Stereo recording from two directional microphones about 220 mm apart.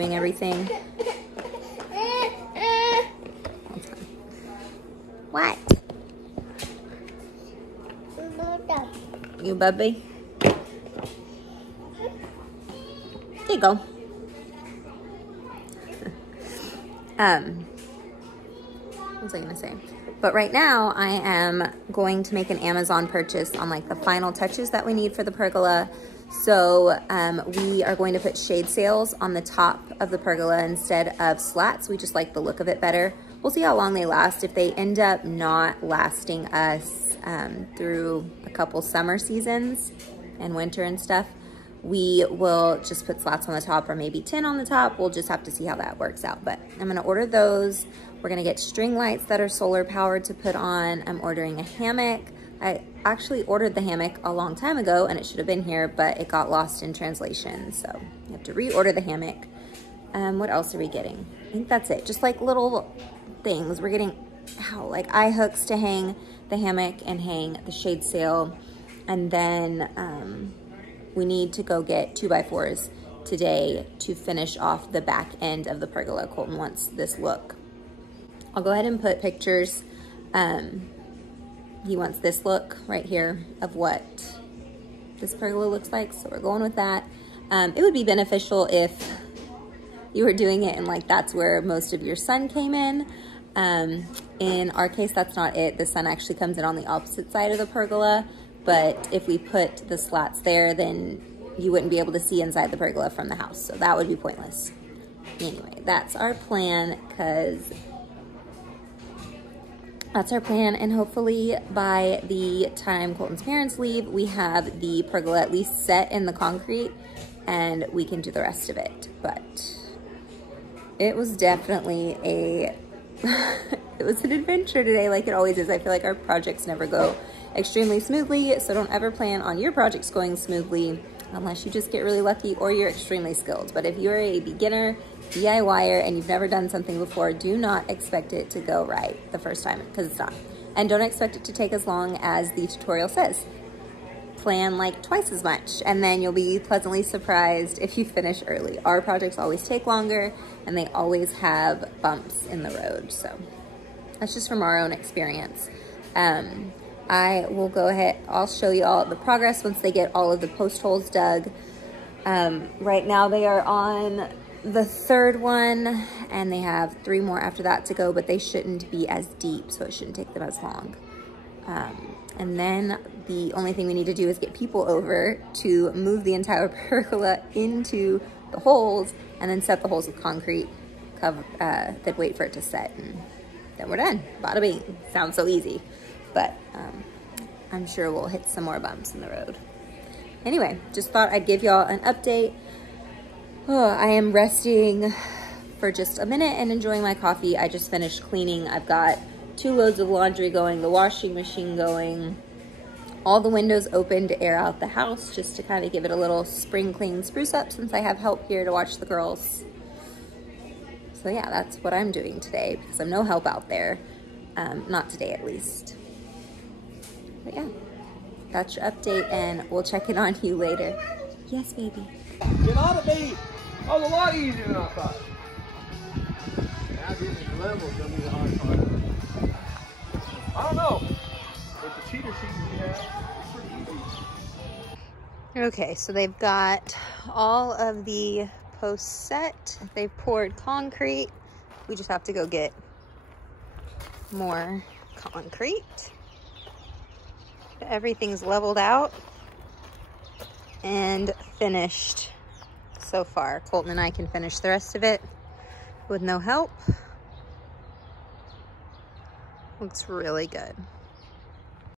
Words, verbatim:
Everything. What? You baby? There you go. um, what was I gonna say? But right now I am going to make an Amazon purchase on like the final touches that we need for the pergola. So um, we are going to put shade sails on the top of the pergola instead of slats. We just like the look of it better. We'll see how long they last. If they end up not lasting us um, through a couple summer seasons and winter and stuff, we will just put slats on the top or maybe tin on the top. We'll just have to see how that works out. But I'm gonna order those. We're gonna get string lights that are solar powered to put on. I'm ordering a hammock. I actually ordered the hammock a long time ago and it should have been here, but it got lost in translation. So you have to reorder the hammock. Um, what else are we getting? I think that's it. Just like little things. We're getting ow, like eye hooks to hang the hammock and hang the shade sail. And then um, we need to go get two by fours today to finish off the back end of the pergola. Colton wants this look. I'll go ahead and put pictures. Um, He wants this look right here of what this pergola looks like. So we're going with that. Um, it would be beneficial if you were doing it and like that's where most of your sun came in. Um, in our case, that's not it. The sun actually comes in on the opposite side of the pergola. But if we put the slats there, then you wouldn't be able to see inside the pergola from the house. So that would be pointless. Anyway, that's our plan because That's our plan, and hopefully by the time Colton's parents leave, we have the pergola at least set in the concrete and we can do the rest of it. But it was definitely a, it was an adventure today like it always is. I feel like our projects never go extremely smoothly, so don't ever plan on your projects going smoothly unless you just get really lucky or you're extremely skilled. But if you're a beginner D I Y er and you've never done something before, do not expect it to go right the first time because it's not. And don't expect it to take as long as the tutorial says. Plan like twice as much and then you'll be pleasantly surprised if you finish early. Our projects always take longer and they always have bumps in the road. So that's just from our own experience. Um, I will go ahead, I'll show you all the progress once they get all of the post holes dug. Um, right now they are on the third one and they have three more after that to go, but they shouldn't be as deep, so it shouldn't take them as long. Um, and then the only thing we need to do is get people over to move the entire pergola into the holes and then set the holes with concrete, cover, uh, then wait for it to set and then we're done. Bada bing. Sounds so easy, but um, I'm sure we'll hit some more bumps in the road. Anyway, just thought I'd give y'all an update. Oh, I am resting for just a minute and enjoying my coffee. I just finished cleaning. I've got two loads of laundry going, the washing machine going, all the windows open to air out the house just to kind of give it a little spring clean spruce up since I have help here to watch the girls. So yeah, that's what I'm doing today because I'm no help out there. Um, not today at least. But yeah, that's your update and we'll check in on you later. Yes, baby. It ought to be oh, a lot easier than I thought. Now getting the level is going to be the hard part. I don't know. With the cheater sheet we have, it's pretty easy. Okay, so they've got all of the posts set. They've poured concrete. We just have to go get more concrete. Everything's leveled out and finished so far. Colton and I can finish the rest of it with no help. Looks really good.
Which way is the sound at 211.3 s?
15° right (ahead or behind).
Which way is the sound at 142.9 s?
20° right (ahead or behind).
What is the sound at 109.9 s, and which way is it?
A woman's voice, 20° right (ahead or behind).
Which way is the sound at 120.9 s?
15° right (ahead or behind).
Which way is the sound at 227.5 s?
Centre (ahead or behind).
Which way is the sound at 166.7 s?
15° right (ahead or behind).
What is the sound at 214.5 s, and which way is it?
A woman's voice, 20° right (ahead or behind).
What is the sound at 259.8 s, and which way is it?
Speech, 10° left (ahead or behind).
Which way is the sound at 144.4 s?
20° right (ahead or behind).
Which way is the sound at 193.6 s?
15° right (ahead or behind).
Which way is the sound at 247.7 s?
10° left (ahead or behind).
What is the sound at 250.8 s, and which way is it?
Speech, 10° left (ahead or behind).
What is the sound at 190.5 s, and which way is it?
A woman's voice, 15° right (ahead or behind).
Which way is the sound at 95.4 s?
20° right (ahead or behind).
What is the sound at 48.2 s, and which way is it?
A woman's voice, 15° right (ahead or behind).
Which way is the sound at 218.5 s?
20° right (ahead or behind).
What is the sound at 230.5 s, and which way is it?
Speech, 10° left (ahead or behind).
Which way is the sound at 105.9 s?
20° right (ahead or behind).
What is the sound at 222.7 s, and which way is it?
A man's voice, 20° left (ahead or behind).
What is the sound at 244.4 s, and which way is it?
Speech, 15° left (ahead or behind).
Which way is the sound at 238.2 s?
10° left (ahead or behind).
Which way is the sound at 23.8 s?
15° right (ahead or behind).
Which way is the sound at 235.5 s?
10° left (ahead or behind).